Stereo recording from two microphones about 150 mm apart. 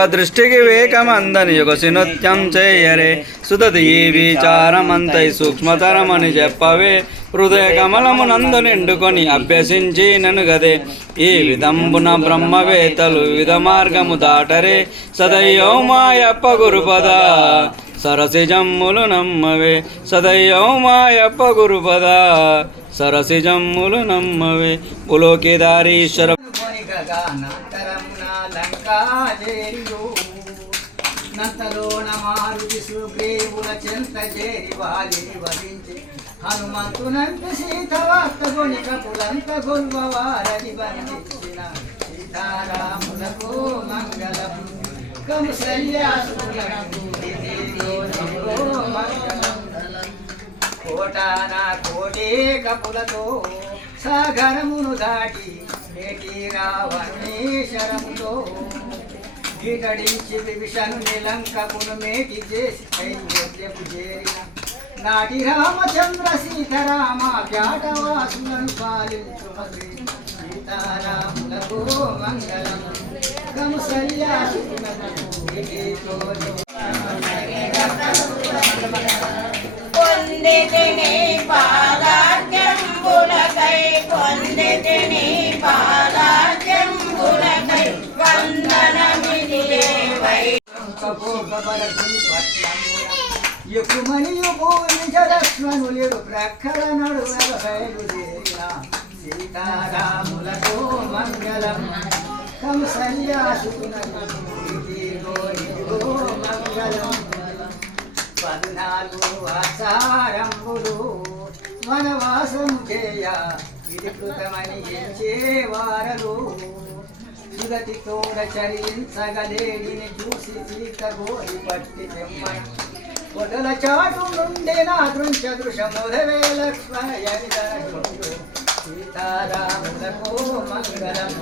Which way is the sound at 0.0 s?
20° right (ahead or behind).